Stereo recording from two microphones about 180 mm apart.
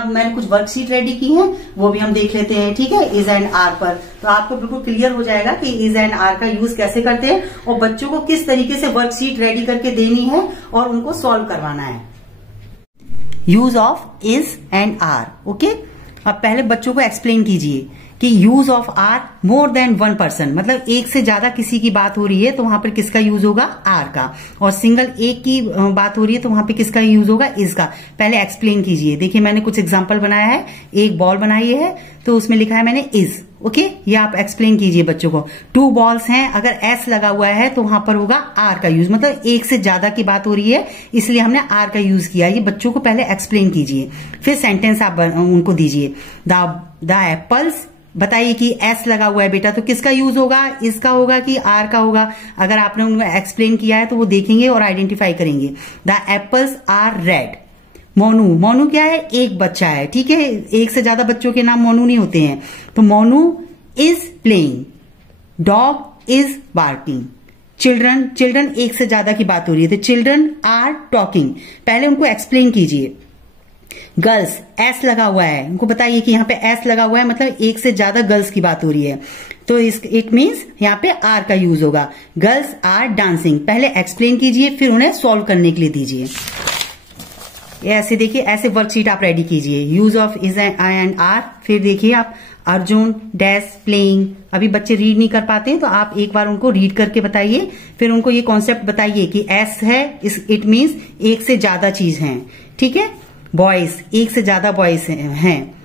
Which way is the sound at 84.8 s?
75° left (ahead or behind).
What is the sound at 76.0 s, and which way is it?
A woman's voice, 80° left.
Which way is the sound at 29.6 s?
40° left (ahead or behind).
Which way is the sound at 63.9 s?
65° left (ahead or behind).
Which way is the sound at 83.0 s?
70° left (ahead or behind).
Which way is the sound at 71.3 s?
65° left (ahead or behind).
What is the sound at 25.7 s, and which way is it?
A woman's voice, 40° left (ahead or behind).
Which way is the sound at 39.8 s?
40° left (ahead or behind).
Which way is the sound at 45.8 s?
60° left (ahead or behind).